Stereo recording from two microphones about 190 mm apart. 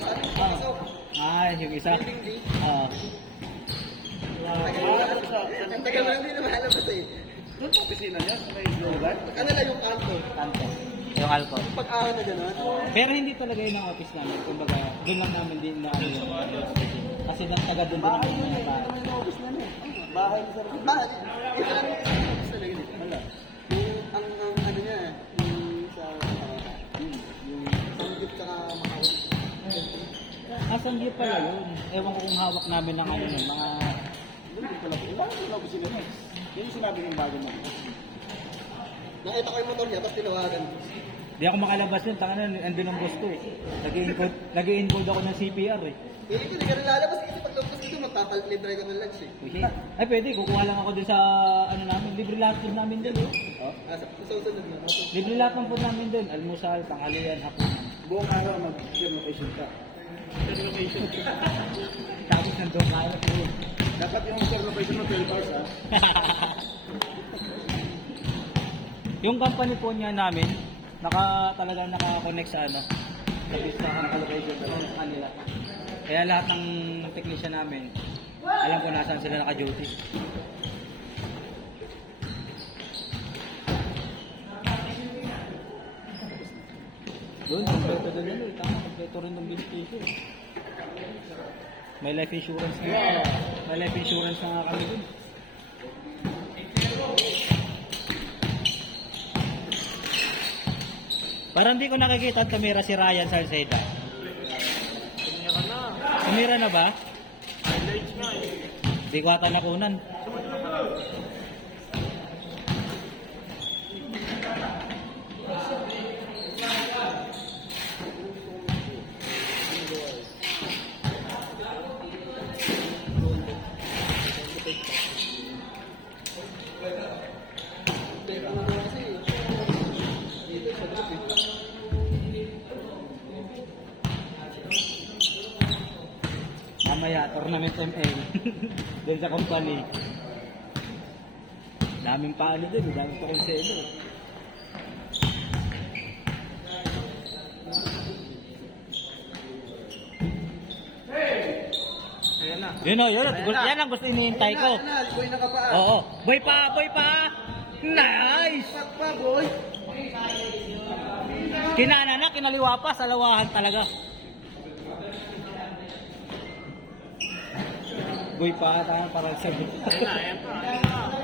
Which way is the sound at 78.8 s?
55° right (ahead or behind).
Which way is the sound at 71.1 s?
20° right (ahead or behind).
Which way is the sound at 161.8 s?
50° right (ahead or behind).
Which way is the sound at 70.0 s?
Centre (ahead or behind).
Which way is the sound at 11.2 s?
Centre (ahead or behind).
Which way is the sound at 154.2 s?
30° right (ahead or behind).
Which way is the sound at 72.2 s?
50° right (ahead or behind).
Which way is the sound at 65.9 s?
40° left (ahead or behind).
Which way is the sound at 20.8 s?
20° left (ahead or behind).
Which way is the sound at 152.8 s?
40° left (ahead or behind).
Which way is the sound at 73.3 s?
Centre (ahead or behind).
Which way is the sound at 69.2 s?
35° left (ahead or behind).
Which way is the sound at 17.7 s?
35° left (ahead or behind).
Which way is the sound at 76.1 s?
50° right (ahead or behind).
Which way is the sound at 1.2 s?
45° right (ahead or behind).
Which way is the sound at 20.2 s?
30° left (ahead or behind).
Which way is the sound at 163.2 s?
40° left (ahead or behind).